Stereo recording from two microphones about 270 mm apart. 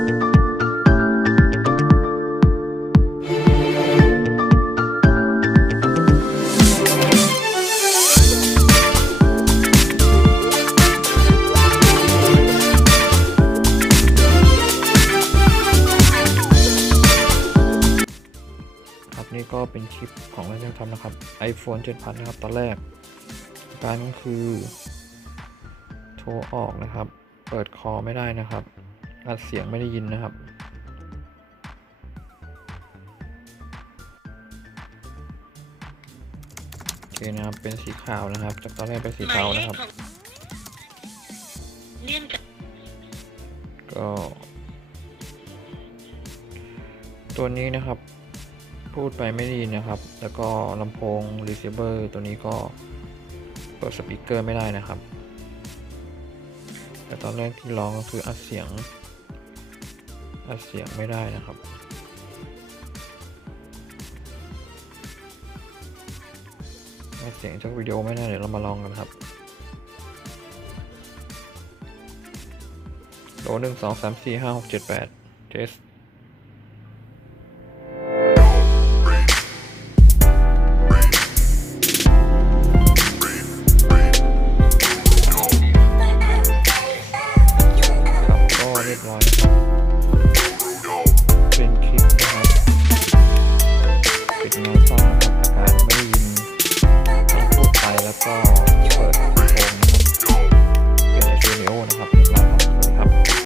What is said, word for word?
นี่ก็เป็นคลิปของเราที่ทำนะครับ iPhone เจ็ดพันนะครับตอนแรกการก็คือโทรออกนะครับเปิดคอไม่ได้นะครับอัดเสียงไม่ได้ยินนะครับโอเคนะครับเป็นสีขาวนะครับจากตอนแรกเป็นสีเทานะครับก็ตัวนี้นะครับพูดไปไม่ได้ยินนะครับแล้วก็ลำโพง receiver ตัวนี้ก็เปิดสปีกเกอร์ไม่ได้นะครับแต่ตอนแรกที่ร้องก็คืออัดเสียงอัดเสียงไม่ได้นะครับอัดเสียงจากวิดีโอไม่ได้เดี๋ยวเรามาลองกันครับโหลหนึ่ง สอง สาม สี่ ห้า หก เจ็ด แปดเทสเรียบร้อยเป็นคลิปนะครับปิดไมค์ฟังนะครับการไม่ได้ยินต้องพูดไปแล้วก็เปิดโฟมนะครับเป็นไอโฟนนะครับเรียบร้อยครับ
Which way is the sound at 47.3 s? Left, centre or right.
Centre.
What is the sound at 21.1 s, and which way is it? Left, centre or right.
Speech, centre.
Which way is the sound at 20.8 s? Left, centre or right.
Centre.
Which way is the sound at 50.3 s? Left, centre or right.
Centre.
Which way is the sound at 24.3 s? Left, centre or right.
Centre.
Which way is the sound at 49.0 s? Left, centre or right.
Centre.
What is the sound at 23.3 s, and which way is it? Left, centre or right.
Music, centre.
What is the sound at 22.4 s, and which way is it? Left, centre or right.
Speech, centre.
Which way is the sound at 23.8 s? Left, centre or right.
Centre.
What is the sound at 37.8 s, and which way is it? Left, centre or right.
Speech, centre.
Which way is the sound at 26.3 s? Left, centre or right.
Centre.